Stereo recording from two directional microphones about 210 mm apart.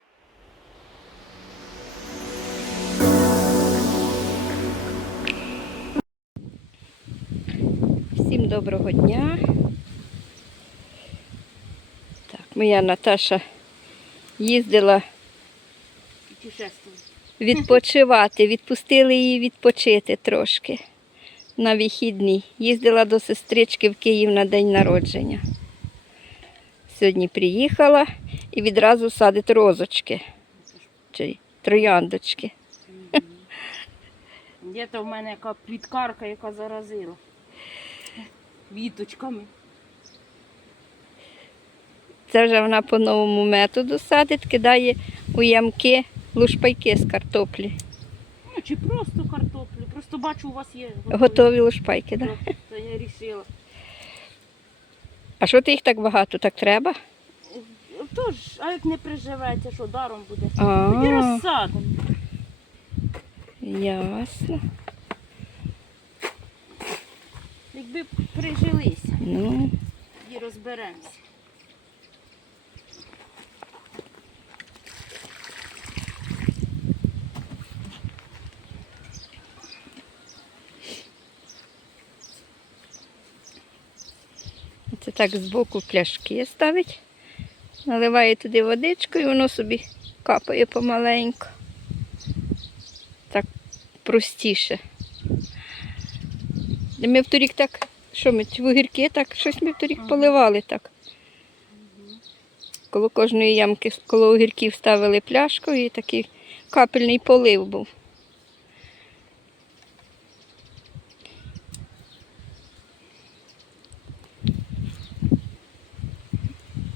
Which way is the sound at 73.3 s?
15° left (ahead or behind).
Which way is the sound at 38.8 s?
Centre (ahead or behind).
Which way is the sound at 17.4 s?
Centre (ahead or behind).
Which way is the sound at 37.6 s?
Centre (ahead or behind).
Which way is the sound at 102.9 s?
10° right (ahead or behind).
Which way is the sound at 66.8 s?
5° right (ahead or behind).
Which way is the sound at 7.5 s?
Centre (ahead or behind).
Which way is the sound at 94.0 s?
5° right (ahead or behind).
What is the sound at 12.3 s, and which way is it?
Speech, centre (ahead or behind).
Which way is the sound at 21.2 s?
Centre (ahead or behind).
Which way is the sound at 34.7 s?
5° left (ahead or behind).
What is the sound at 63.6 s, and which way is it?
Speech, centre (ahead or behind).